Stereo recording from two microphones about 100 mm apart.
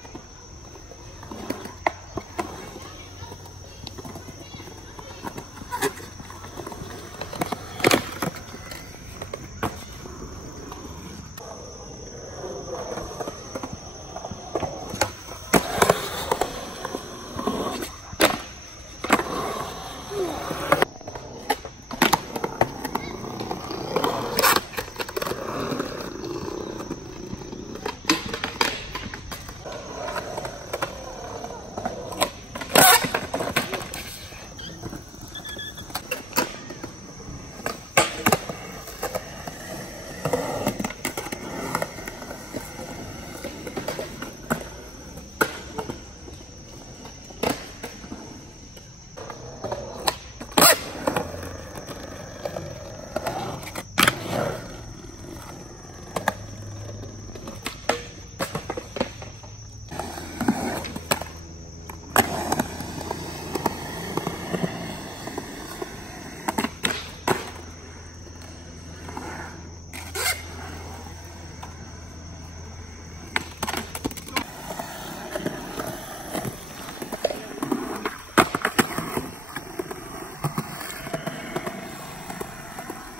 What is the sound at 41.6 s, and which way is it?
Vehicle, 10° right (ahead or behind).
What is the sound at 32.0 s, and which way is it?
Vehicle, 15° right (ahead or behind).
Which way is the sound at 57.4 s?
5° right (ahead or behind).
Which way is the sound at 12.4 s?
25° right (ahead or behind).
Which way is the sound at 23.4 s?
25° right (ahead or behind).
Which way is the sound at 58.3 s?
15° right (ahead or behind).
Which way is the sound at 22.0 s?
10° right (ahead or behind).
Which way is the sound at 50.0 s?
25° right (ahead or behind).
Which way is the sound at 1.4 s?
Centre (ahead or behind).